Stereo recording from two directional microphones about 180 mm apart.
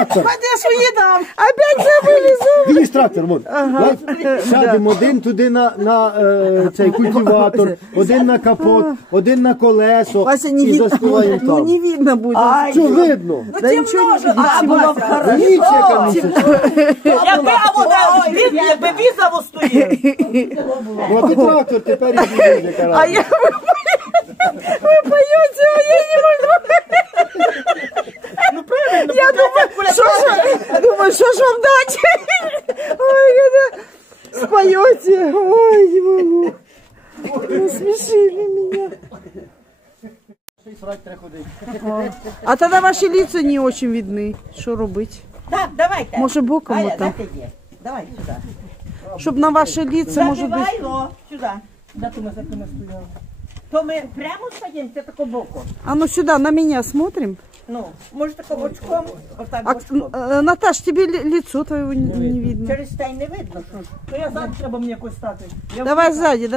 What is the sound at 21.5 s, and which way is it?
Speech, 55° left (ahead or behind).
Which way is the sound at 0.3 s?
60° right (ahead or behind).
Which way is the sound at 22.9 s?
5° left (ahead or behind).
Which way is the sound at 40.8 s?
25° right (ahead or behind).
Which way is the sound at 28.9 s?
10° left (ahead or behind).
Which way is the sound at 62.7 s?
15° right (ahead or behind).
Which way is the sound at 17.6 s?
20° right (ahead or behind).